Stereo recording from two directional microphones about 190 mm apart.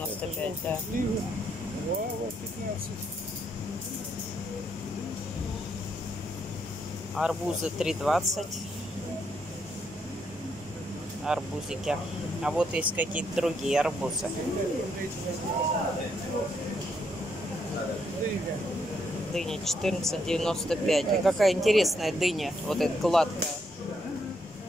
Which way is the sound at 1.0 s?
45° right (ahead or behind).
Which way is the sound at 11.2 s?
5° right (ahead or behind).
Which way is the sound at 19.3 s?
Centre (ahead or behind).